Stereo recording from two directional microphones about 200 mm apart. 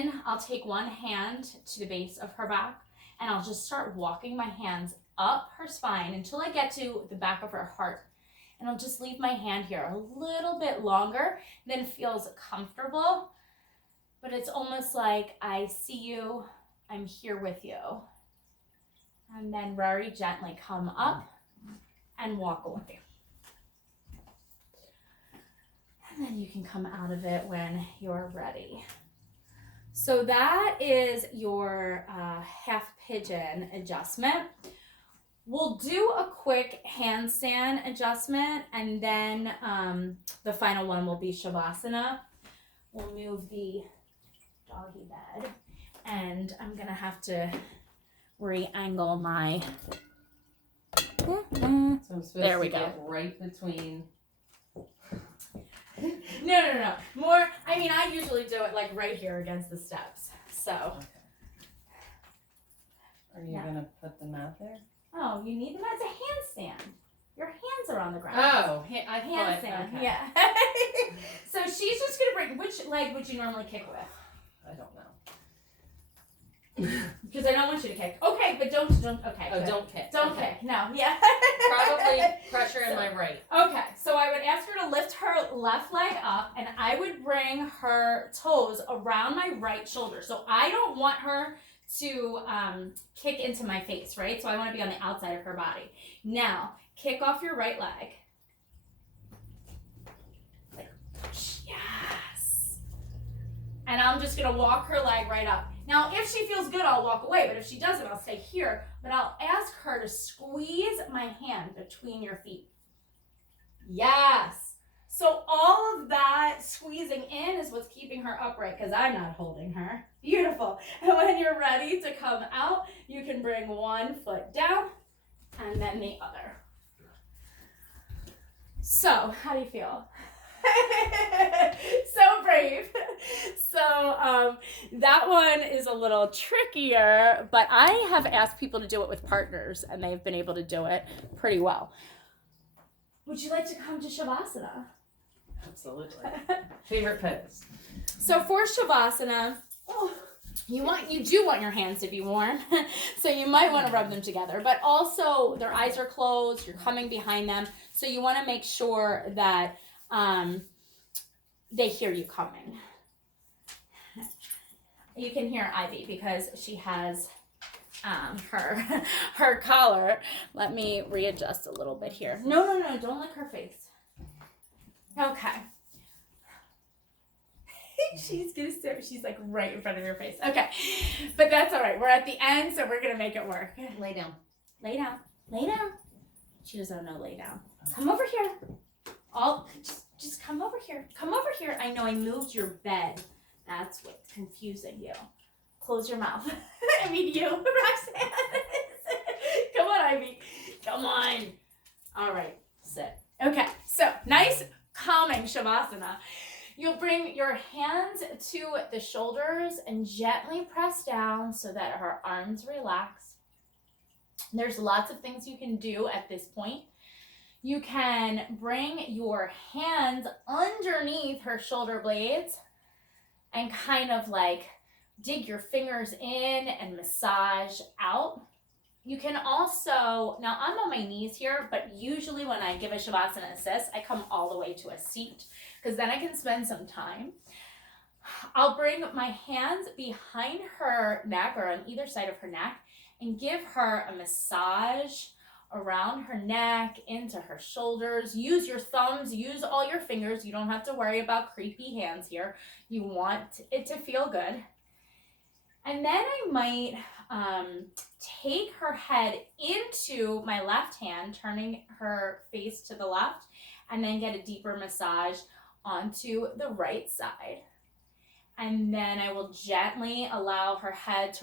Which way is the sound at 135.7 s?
30° right (ahead or behind).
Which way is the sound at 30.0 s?
15° right (ahead or behind).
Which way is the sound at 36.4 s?
15° right (ahead or behind).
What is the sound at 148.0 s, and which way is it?
Speech, 20° right (ahead or behind).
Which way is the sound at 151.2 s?
20° right (ahead or behind).